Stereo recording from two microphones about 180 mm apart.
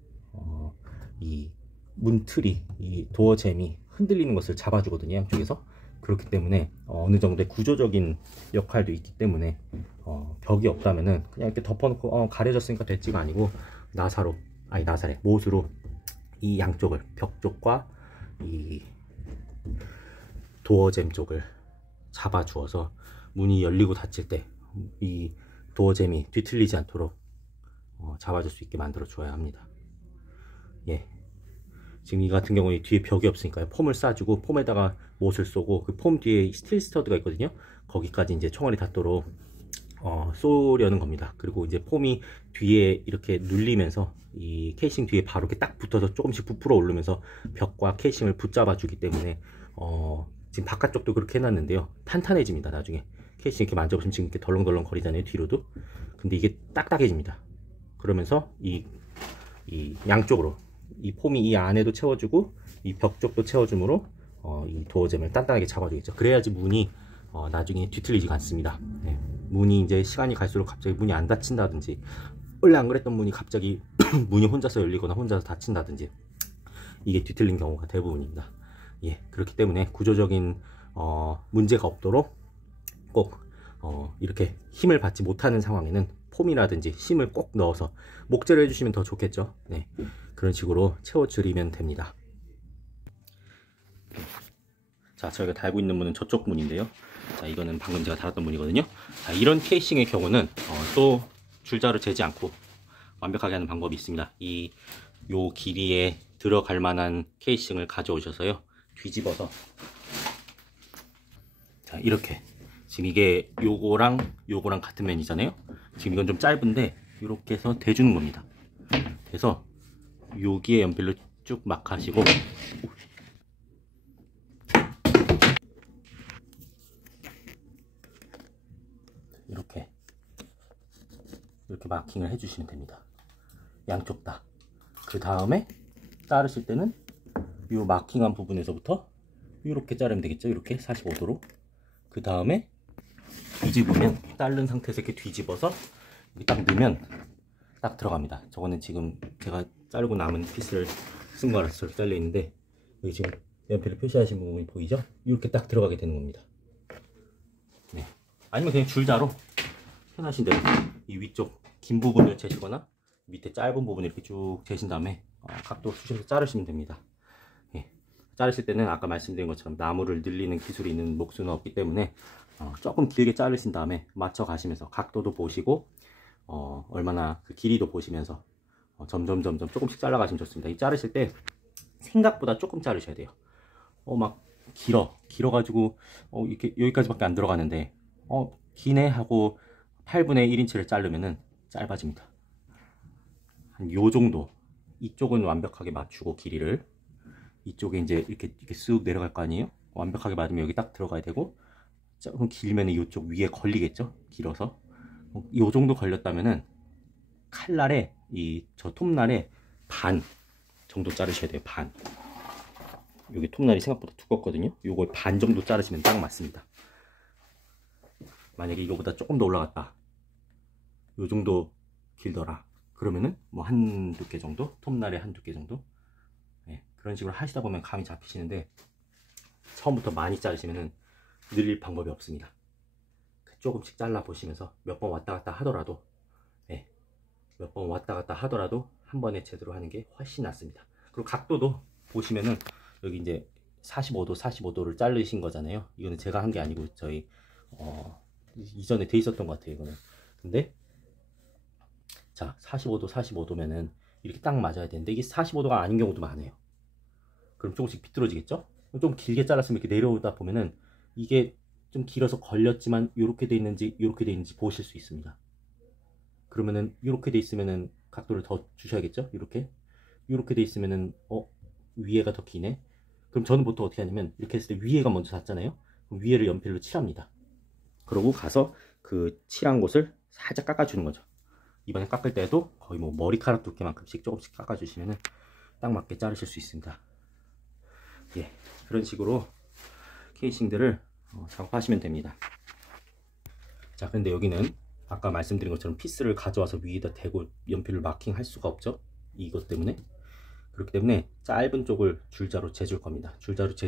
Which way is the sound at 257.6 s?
10° right (ahead or behind).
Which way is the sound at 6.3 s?
15° left (ahead or behind).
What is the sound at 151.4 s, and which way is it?
Speech, centre (ahead or behind).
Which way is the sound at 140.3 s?
Centre (ahead or behind).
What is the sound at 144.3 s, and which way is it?
Speech, centre (ahead or behind).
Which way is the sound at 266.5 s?
5° right (ahead or behind).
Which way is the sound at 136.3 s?
Centre (ahead or behind).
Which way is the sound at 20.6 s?
20° left (ahead or behind).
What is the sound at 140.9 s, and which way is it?
Speech, 15° right (ahead or behind).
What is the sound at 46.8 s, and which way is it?
Speech, 10° left (ahead or behind).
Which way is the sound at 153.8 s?
15° right (ahead or behind).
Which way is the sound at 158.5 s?
Centre (ahead or behind).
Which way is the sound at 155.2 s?
30° right (ahead or behind).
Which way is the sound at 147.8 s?
5° left (ahead or behind).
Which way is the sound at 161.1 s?
Centre (ahead or behind).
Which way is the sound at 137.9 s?
5° right (ahead or behind).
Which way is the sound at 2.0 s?
15° left (ahead or behind).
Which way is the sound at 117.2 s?
10° right (ahead or behind).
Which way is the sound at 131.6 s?
10° right (ahead or behind).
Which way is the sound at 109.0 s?
15° left (ahead or behind).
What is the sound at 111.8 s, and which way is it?
Speech, 15° right (ahead or behind).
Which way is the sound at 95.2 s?
Centre (ahead or behind).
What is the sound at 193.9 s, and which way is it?
Speech, 10° right (ahead or behind).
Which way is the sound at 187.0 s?
5° right (ahead or behind).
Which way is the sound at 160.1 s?
15° right (ahead or behind).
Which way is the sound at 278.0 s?
Centre (ahead or behind).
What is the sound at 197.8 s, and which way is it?
Speech, 5° right (ahead or behind).